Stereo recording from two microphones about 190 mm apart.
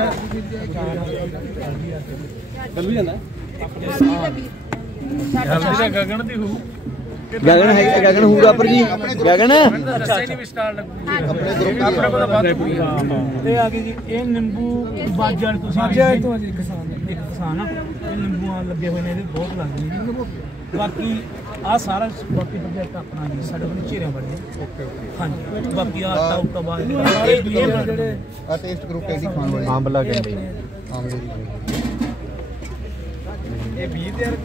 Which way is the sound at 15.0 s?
20° right (ahead or behind).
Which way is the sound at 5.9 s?
10° left (ahead or behind).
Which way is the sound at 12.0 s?
Centre (ahead or behind).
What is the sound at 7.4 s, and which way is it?
Speech, 35° left (ahead or behind).